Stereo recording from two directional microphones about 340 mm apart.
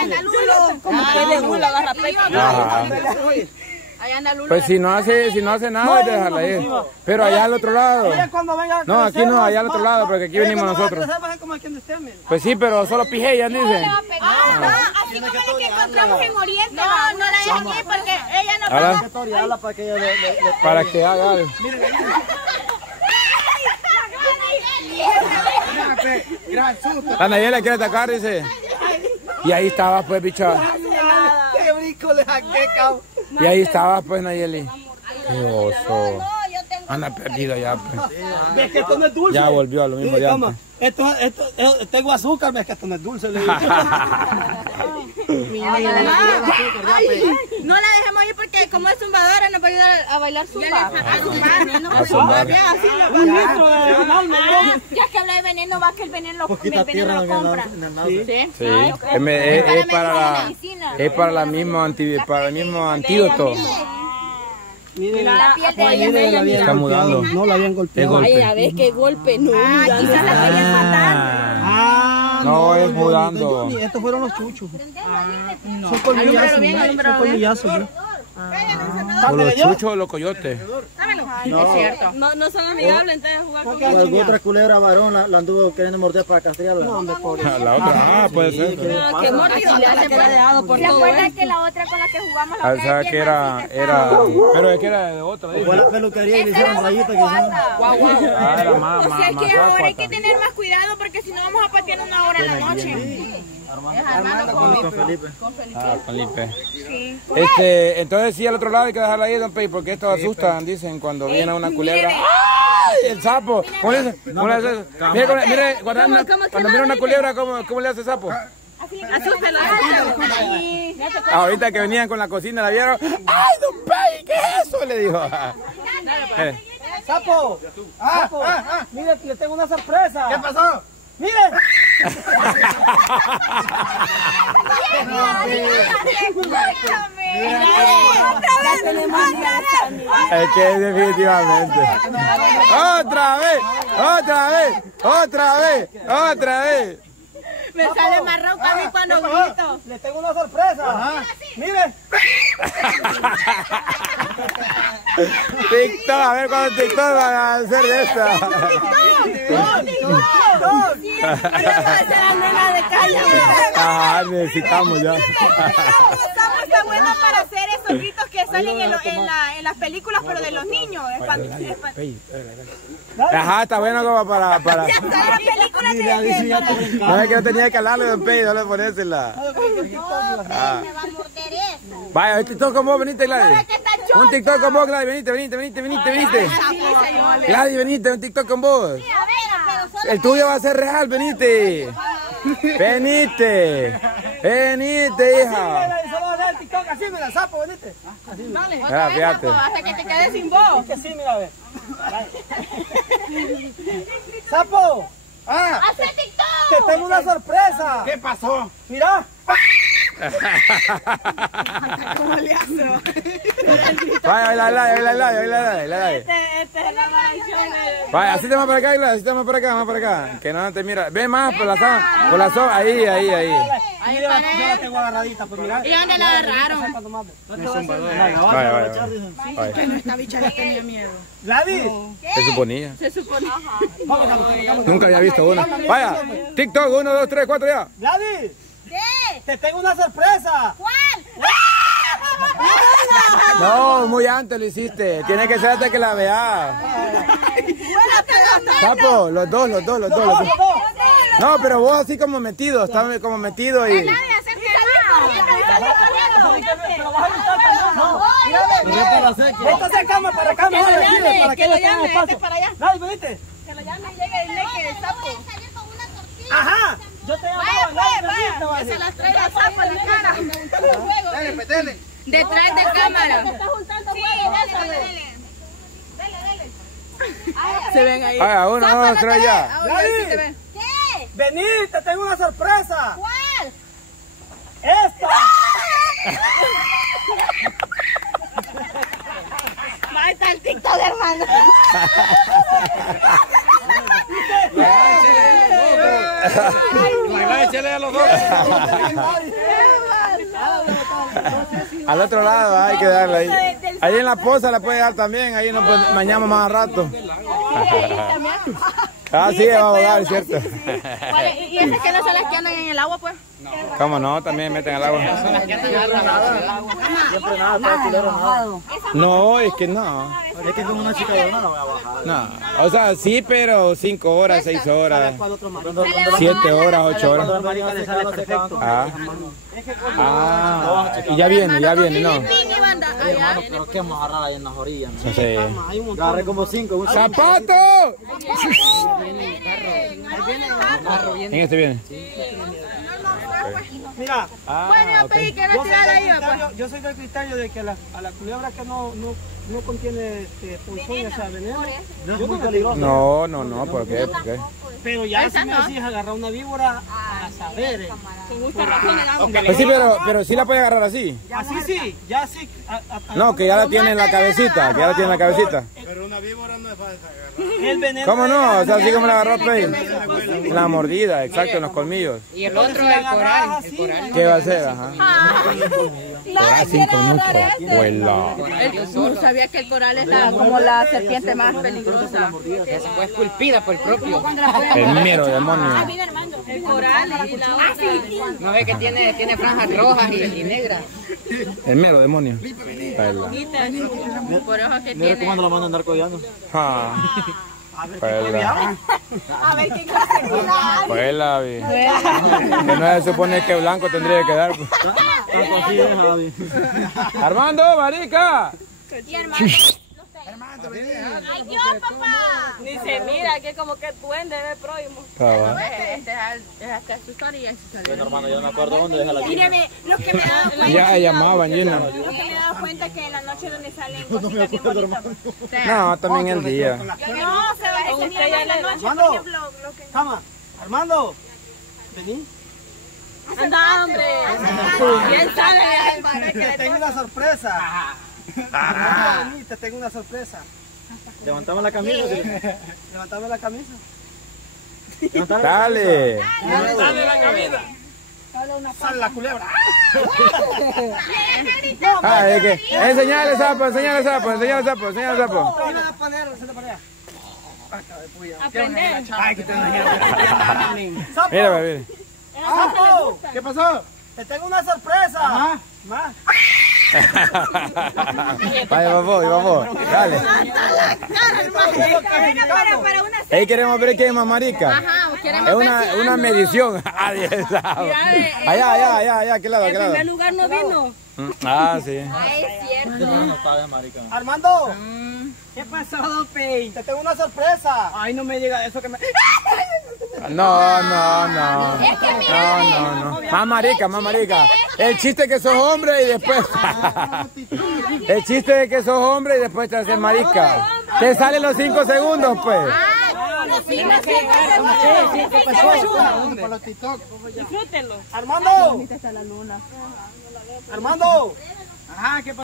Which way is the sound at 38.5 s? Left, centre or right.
Right.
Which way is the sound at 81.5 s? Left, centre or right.
Right.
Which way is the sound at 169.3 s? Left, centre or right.
Centre.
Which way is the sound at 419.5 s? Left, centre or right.
Left.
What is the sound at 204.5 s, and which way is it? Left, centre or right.
Speech, centre.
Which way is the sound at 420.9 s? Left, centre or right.
Centre.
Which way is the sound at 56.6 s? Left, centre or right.
Right.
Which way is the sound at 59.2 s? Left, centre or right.
Centre.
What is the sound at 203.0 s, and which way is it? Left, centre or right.
Speech, centre.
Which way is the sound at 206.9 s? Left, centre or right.
Centre.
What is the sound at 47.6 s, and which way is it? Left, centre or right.
A woman's voice, right.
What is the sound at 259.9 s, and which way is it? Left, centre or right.
Speech, centre.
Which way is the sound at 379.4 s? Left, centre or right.
Left.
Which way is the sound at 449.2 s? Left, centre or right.
Centre.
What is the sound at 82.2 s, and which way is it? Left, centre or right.
Speech, left.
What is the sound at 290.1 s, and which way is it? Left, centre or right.
Speech, left.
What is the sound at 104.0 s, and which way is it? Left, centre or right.
Speech, right.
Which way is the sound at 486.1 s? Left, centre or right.
Centre.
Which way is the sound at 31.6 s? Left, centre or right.
Right.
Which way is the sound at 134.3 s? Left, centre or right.
Right.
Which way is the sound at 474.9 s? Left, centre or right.
Left.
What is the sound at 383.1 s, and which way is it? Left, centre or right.
Speech, right.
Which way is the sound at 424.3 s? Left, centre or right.
Right.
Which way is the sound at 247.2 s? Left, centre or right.
Left.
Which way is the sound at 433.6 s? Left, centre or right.
Left.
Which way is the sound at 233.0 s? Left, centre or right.
Right.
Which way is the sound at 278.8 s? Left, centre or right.
Left.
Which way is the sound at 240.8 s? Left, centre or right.
Centre.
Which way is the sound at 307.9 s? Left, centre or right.
Centre.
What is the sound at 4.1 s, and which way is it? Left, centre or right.
Speech, right.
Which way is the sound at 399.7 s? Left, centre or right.
Centre.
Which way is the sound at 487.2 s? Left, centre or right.
Centre.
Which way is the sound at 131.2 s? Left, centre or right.
Centre.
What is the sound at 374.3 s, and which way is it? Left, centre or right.
Speech, centre.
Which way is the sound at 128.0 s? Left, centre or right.
Centre.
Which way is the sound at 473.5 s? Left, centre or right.
Centre.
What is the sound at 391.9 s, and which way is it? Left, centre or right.
Speech, right.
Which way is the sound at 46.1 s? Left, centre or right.
Right.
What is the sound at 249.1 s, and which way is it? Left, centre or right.
Speech, centre.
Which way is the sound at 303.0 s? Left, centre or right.
Centre.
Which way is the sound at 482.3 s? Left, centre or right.
Right.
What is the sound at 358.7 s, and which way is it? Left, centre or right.
Speech, left.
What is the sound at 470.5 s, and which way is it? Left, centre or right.
Speech, left.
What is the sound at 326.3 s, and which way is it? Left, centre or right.
Speech, centre.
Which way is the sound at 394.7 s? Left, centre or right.
Left.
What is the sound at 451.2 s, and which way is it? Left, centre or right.
A child's voice, left.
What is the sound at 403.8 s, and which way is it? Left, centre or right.
Speech, centre.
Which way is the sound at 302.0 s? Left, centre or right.
Centre.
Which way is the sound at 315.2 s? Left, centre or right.
Right.